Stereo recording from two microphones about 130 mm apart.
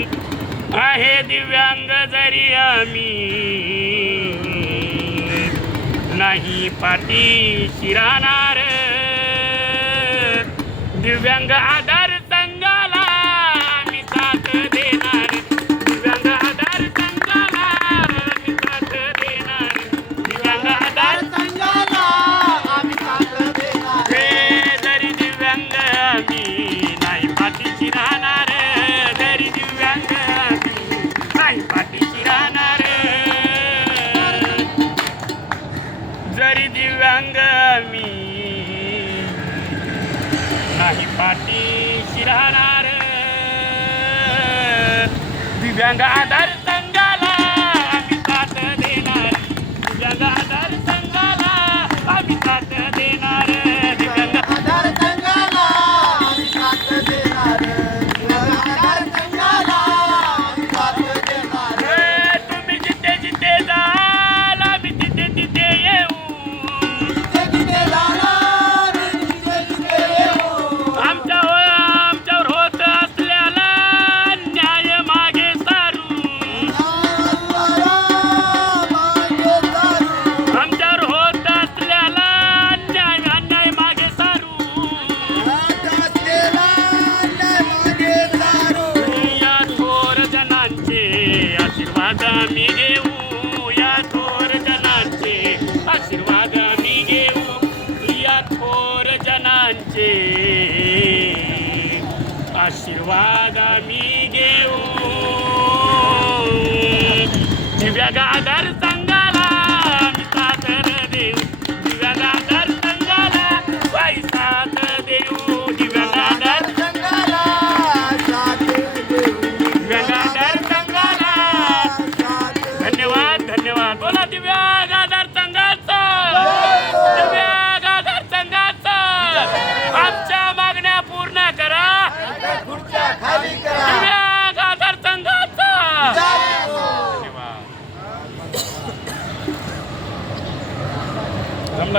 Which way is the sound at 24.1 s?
Centre (ahead or behind).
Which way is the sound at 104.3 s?
55° left (ahead or behind).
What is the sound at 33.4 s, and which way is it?
Music, 40° left (ahead or behind).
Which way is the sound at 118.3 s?
10° right (ahead or behind).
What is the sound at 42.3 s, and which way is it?
Music, 40° left (ahead or behind).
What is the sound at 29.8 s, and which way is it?
Music, 15° left (ahead or behind).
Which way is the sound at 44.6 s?
5° left (ahead or behind).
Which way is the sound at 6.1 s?
Centre (ahead or behind).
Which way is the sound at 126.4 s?
5° left (ahead or behind).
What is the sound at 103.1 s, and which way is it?
Clip-clop, 50° left (ahead or behind).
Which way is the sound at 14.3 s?
15° left (ahead or behind).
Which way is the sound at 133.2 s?
Centre (ahead or behind).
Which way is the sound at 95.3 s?
45° left (ahead or behind).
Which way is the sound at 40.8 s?
40° left (ahead or behind).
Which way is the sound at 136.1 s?
Centre (ahead or behind).